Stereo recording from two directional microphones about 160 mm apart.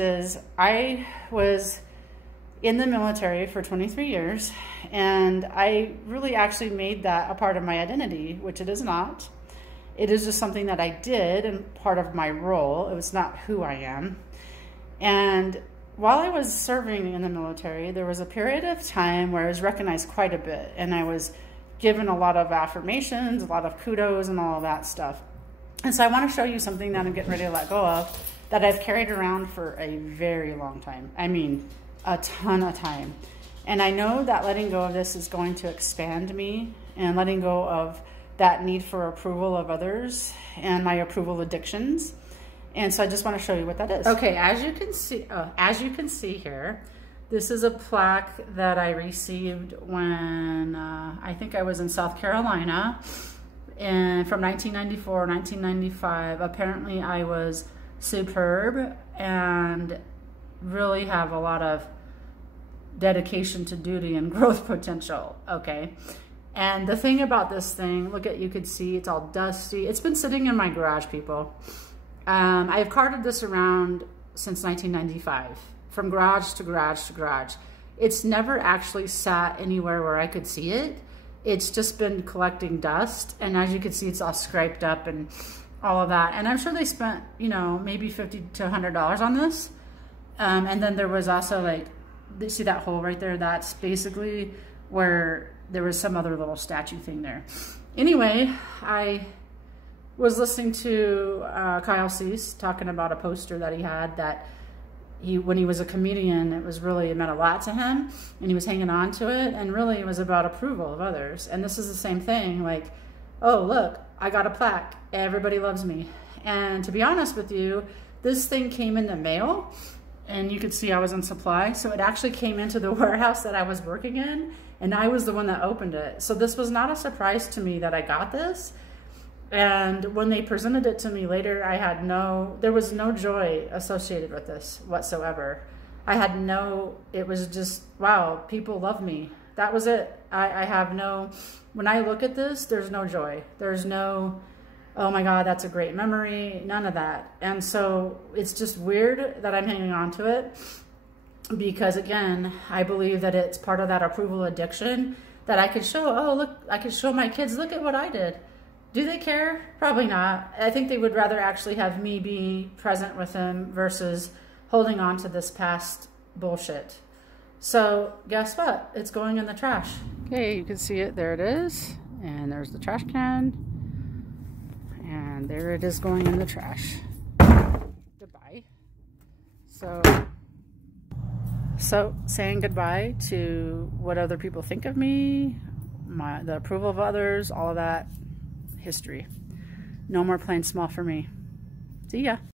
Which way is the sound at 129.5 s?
20° right (ahead or behind).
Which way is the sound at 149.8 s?
20° right (ahead or behind).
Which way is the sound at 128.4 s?
20° right (ahead or behind).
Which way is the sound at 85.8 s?
15° right (ahead or behind).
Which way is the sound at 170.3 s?
5° right (ahead or behind).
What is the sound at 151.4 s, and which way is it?
A woman's voice, 20° right (ahead or behind).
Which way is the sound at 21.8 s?
15° right (ahead or behind).